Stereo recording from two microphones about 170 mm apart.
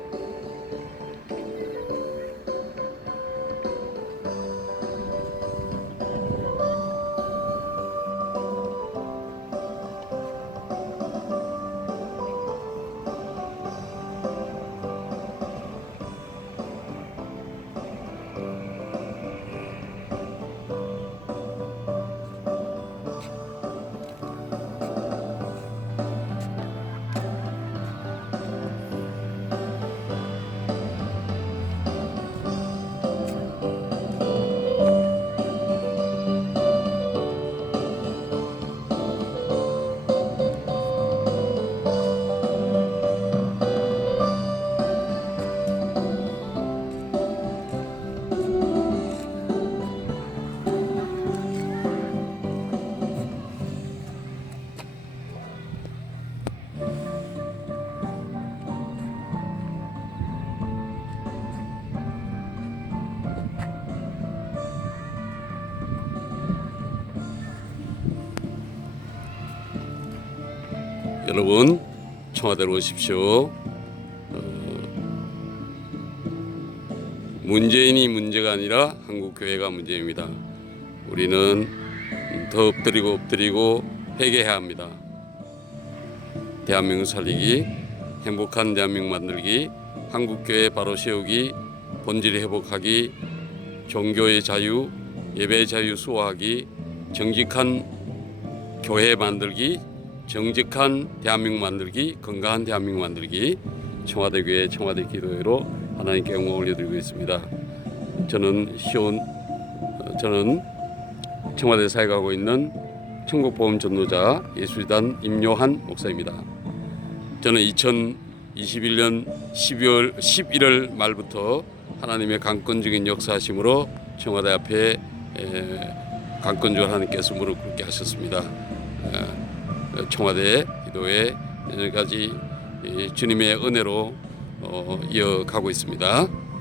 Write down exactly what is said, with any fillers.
여러분, 청와대로 오십시오. 어, 문재인이 문제가 아니라 한국교회가 문제입니다. 우리는 더 엎드리고 엎드리고 회개해야 합니다. 대한민국 살리기, 행복한 대한민국 만들기, 한국교회 바로 세우기, 본질 회복하기, 종교의 자유, 예배의 자유 수호하기, 정직한 교회 만들기, 정직한 대한민국 만들기, 건강한 대한민국 만들기, 청와대교회 청와대 기도회로 하나님께 영광 올려드리고 있습니다. 저는 시온, 저는 청와대 사역하고 있는 천국복음 전도자 예수리단 임요한 목사입니다. 저는 이천이십일 년 십이월 십일월 말부터 하나님의 강권적인 역사하심으로 청와대 앞에 강권적으로 하나님께서 무릎 꿇게 하셨습니다. 청와대 기도회 여기까지 주님의 은혜로 이어가고 있습니다.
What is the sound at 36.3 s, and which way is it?
Music, 10° right (ahead or behind).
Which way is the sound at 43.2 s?
Centre (ahead or behind).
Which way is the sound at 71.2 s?
20° left (ahead or behind).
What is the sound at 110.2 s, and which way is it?
Speech, 20° left (ahead or behind).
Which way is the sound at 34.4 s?
15° right (ahead or behind).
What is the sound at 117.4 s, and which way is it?
Speech, 20° left (ahead or behind).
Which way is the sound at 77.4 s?
20° left (ahead or behind).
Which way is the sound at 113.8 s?
20° left (ahead or behind).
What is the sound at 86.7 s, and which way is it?
Speech, 20° left (ahead or behind).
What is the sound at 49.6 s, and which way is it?
Music, 25° left (ahead or behind).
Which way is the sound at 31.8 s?
20° right (ahead or behind).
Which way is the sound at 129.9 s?
20° left (ahead or behind).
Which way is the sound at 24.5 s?
5° right (ahead or behind).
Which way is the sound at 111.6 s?
25° left (ahead or behind).